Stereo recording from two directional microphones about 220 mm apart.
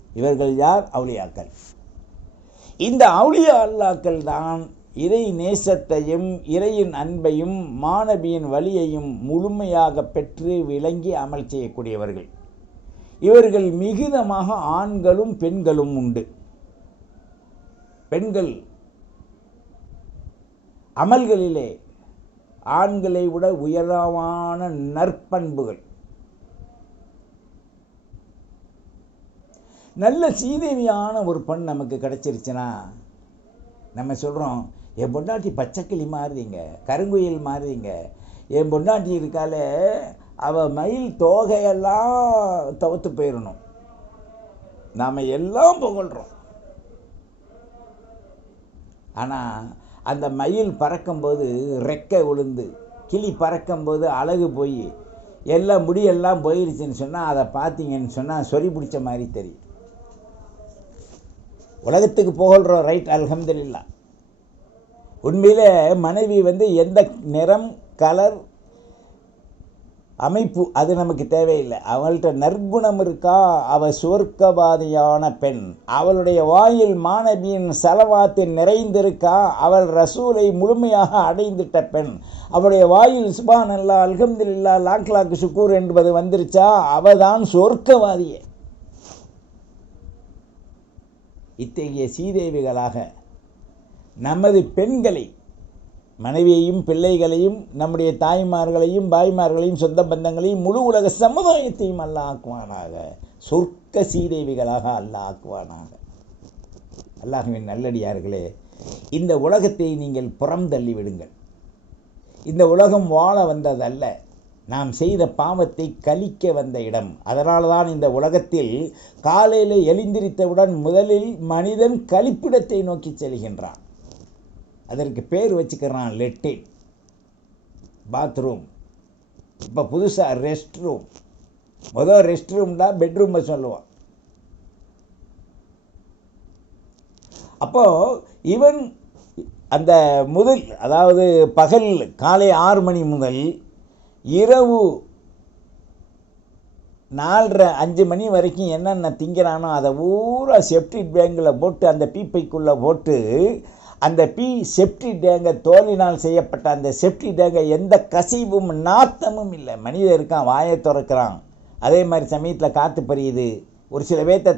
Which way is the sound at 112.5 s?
20° left (ahead or behind).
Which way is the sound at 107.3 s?
20° left (ahead or behind).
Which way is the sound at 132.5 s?
35° left (ahead or behind).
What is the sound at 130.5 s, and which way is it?
Speech, 20° left (ahead or behind).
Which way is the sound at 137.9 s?
40° left (ahead or behind).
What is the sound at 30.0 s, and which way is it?
A man's voice, 5° left (ahead or behind).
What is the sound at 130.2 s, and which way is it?
Speech, 45° left (ahead or behind).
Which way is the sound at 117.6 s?
20° left (ahead or behind).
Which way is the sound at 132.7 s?
20° left (ahead or behind).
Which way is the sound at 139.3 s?
15° left (ahead or behind).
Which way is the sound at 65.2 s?
15° left (ahead or behind).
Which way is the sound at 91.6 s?
35° left (ahead or behind).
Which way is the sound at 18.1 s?
10° left (ahead or behind).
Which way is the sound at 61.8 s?
20° left (ahead or behind).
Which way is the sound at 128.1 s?
20° left (ahead or behind).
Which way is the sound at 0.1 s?
25° left (ahead or behind).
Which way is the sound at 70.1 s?
15° left (ahead or behind).